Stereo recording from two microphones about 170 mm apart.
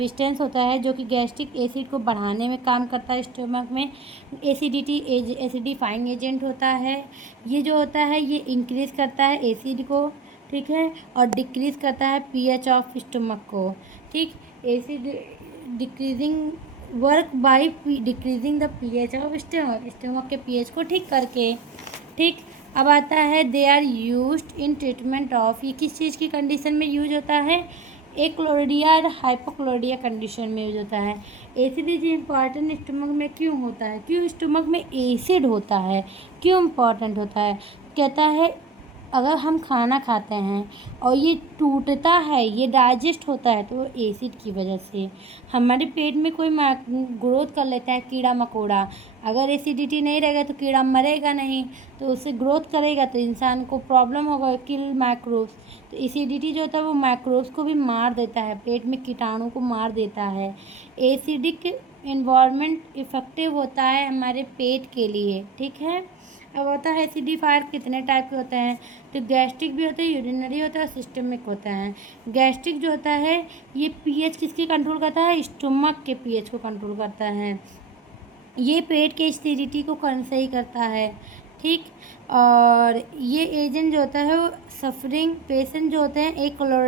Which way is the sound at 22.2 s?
50° right (ahead or behind).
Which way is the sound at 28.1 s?
35° right (ahead or behind).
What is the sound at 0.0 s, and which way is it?
A woman's voice, 30° right (ahead or behind).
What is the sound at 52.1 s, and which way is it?
A woman's voice, 35° right (ahead or behind).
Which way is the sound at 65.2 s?
45° right (ahead or behind).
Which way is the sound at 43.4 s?
40° right (ahead or behind).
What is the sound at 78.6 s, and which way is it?
A woman's voice, 55° right (ahead or behind).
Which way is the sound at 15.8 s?
55° right (ahead or behind).